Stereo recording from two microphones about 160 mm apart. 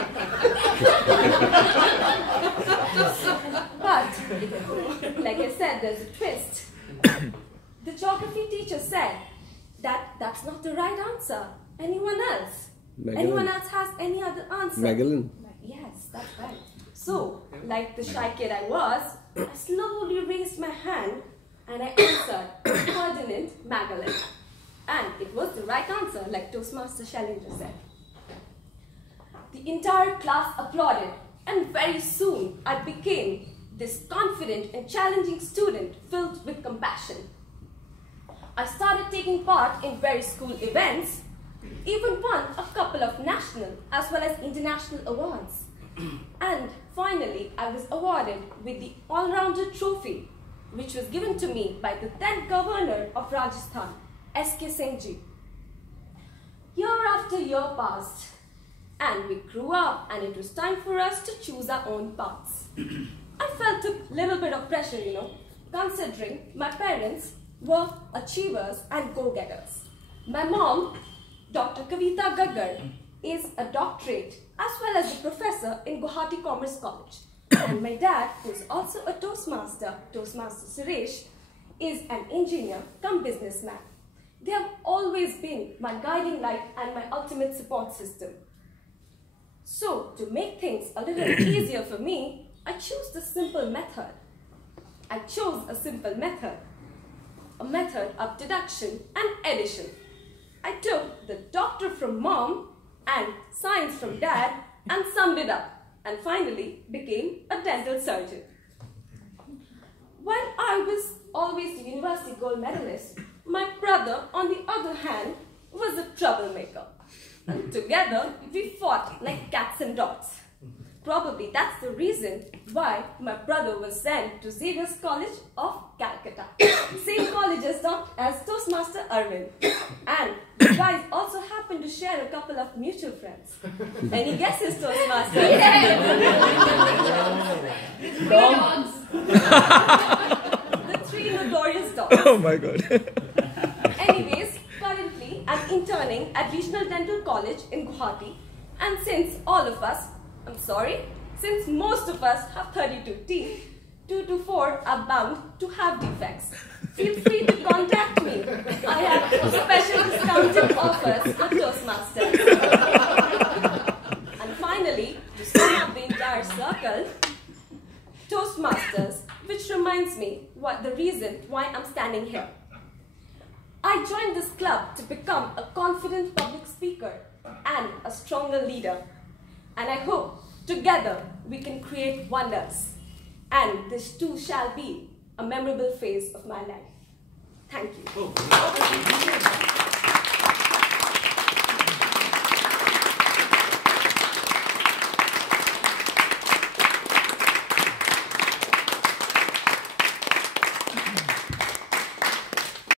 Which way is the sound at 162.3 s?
5° left (ahead or behind).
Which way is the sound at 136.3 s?
55° right (ahead or behind).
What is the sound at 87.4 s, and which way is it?
A woman's voice, centre (ahead or behind).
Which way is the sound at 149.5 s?
10° right (ahead or behind).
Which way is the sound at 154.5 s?
5° right (ahead or behind).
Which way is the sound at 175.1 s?
15° right (ahead or behind).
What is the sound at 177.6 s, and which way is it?
A woman's voice, centre (ahead or behind).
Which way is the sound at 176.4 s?
55° left (ahead or behind).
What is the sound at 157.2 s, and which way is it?
Speech, 5° left (ahead or behind).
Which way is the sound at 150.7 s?
10° right (ahead or behind).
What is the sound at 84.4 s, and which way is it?
A woman's voice, 10° right (ahead or behind).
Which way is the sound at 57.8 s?
Centre (ahead or behind).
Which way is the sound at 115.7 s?
10° right (ahead or behind).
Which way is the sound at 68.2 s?
15° right (ahead or behind).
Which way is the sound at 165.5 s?
Centre (ahead or behind).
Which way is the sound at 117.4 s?
10° right (ahead or behind).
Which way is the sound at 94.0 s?
10° right (ahead or behind).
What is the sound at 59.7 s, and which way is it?
A woman's voice, 5° left (ahead or behind).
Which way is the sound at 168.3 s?
Centre (ahead or behind).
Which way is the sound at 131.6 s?
15° right (ahead or behind).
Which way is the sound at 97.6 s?
5° right (ahead or behind).